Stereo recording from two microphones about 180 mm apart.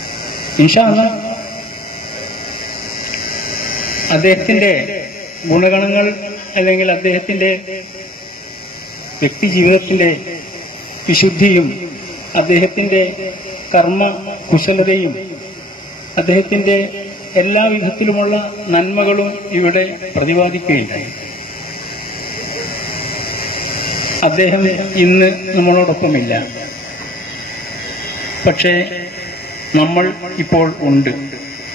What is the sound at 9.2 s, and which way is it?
A man's voice, 50° left (ahead or behind).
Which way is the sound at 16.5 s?
45° left (ahead or behind).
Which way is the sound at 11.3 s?
45° left (ahead or behind).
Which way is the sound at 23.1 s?
55° left (ahead or behind).